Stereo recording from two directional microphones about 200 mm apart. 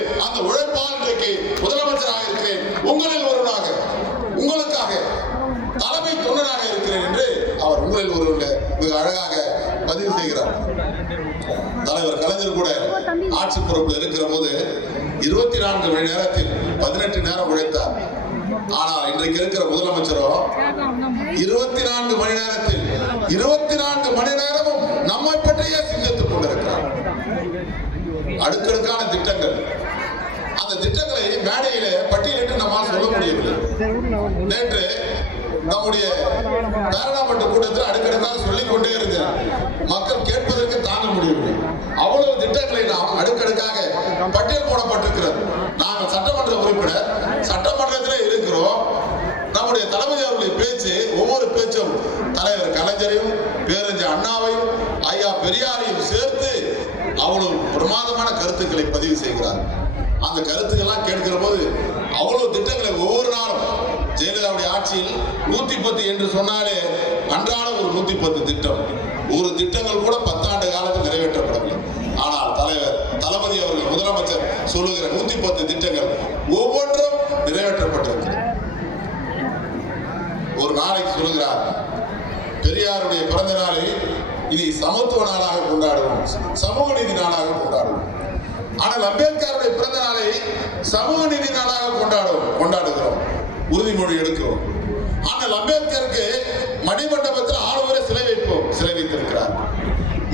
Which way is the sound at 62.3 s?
55° right (ahead or behind).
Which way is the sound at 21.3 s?
55° right (ahead or behind).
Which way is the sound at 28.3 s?
55° right (ahead or behind).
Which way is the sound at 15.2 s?
55° right (ahead or behind).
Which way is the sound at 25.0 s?
50° right (ahead or behind).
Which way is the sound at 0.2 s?
45° right (ahead or behind).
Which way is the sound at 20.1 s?
55° right (ahead or behind).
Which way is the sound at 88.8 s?
55° right (ahead or behind).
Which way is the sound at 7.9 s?
55° right (ahead or behind).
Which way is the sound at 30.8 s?
60° right (ahead or behind).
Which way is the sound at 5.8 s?
60° right (ahead or behind).